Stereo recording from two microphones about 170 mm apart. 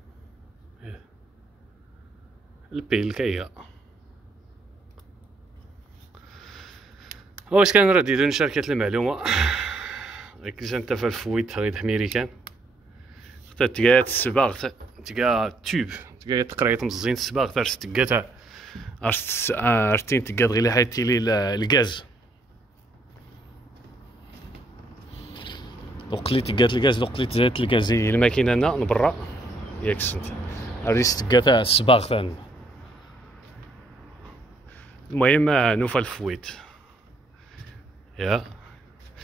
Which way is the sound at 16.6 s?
5° right (ahead or behind).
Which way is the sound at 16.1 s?
20° right (ahead or behind).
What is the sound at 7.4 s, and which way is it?
Speech, 5° right (ahead or behind).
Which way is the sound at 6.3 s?
Centre (ahead or behind).